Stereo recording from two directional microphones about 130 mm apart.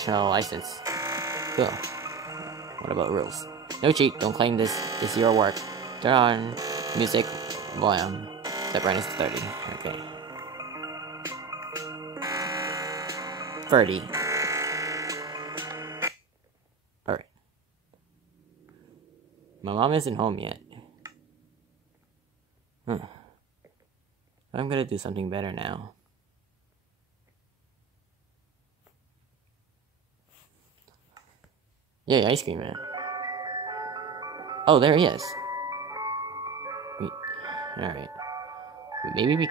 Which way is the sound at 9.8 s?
35° right (ahead or behind).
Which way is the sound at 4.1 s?
25° right (ahead or behind).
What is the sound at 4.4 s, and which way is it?
Speech, 40° right (ahead or behind).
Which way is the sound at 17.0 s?
40° right (ahead or behind).